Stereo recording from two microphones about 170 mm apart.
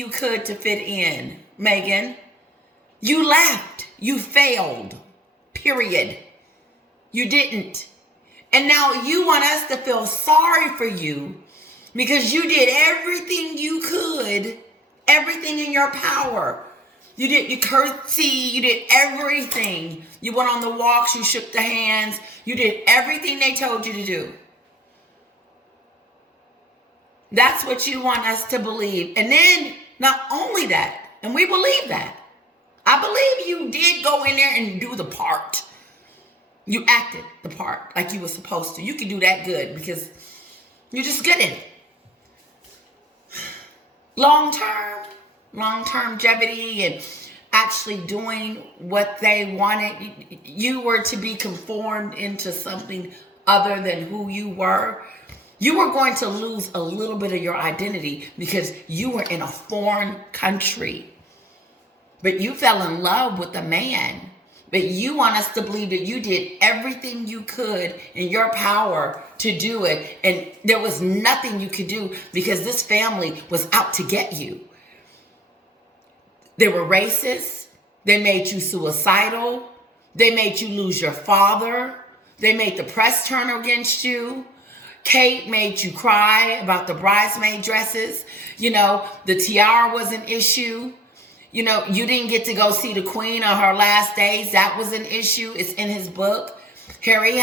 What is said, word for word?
you could to fit in, Megan. You left. You failed. Period. You didn't. And now you want us to feel sorry for you because you did everything you could, everything in your power. You did your curtsy. You did everything. You went on the walks. You shook the hands. You did everything they told you to do. That's what you want us to believe. And then not only that, and we believe that. I believe you did go in there and do the part. You acted the part like you were supposed to. You can do that good because you're just good at it. Long term, long-term longevity and actually doing what they wanted. You were to be conformed into something other than who you were. You were going to lose a little bit of your identity because you were in a foreign country. But you fell in love with a man. But you want us to believe that you did everything you could in your power to do it. And there was nothing you could do because this family was out to get you. They were racist. They made you suicidal. They made you lose your father. They made the press turn against you. Kate made you cry about the bridesmaid dresses. You know, the tiara was an issue. You know, you didn't get to go see the queen on her last days. That was an issue. It's in his book. Harry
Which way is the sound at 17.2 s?
15° left (ahead or behind).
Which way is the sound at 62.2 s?
15° left (ahead or behind).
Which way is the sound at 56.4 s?
10° left (ahead or behind).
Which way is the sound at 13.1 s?
15° left (ahead or behind).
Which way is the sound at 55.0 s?
60° right (ahead or behind).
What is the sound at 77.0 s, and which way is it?
A woman's voice, 15° left (ahead or behind).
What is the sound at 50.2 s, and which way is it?
A woman's voice, 10° left (ahead or behind).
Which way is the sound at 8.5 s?
15° left (ahead or behind).